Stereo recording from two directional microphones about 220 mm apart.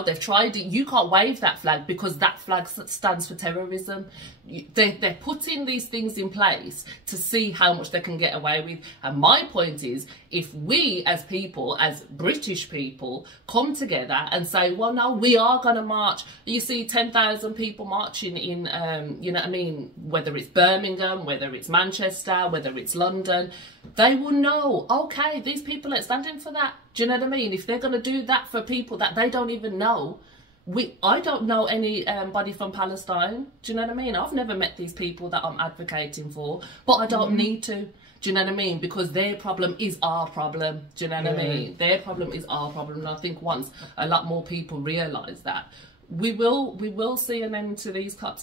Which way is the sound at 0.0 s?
20° right (ahead or behind).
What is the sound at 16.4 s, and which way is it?
Speech, 20° right (ahead or behind).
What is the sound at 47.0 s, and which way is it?
Speech, 20° right (ahead or behind).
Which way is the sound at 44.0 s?
20° right (ahead or behind).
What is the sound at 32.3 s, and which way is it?
Speech, 20° right (ahead or behind).